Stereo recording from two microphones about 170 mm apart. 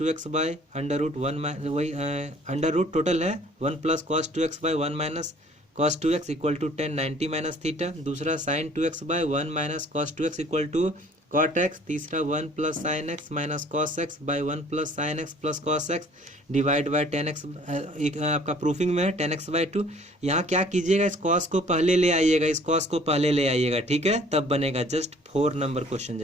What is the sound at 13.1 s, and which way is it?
Speech, 45° right (ahead or behind).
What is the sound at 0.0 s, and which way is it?
Speech, 45° right (ahead or behind).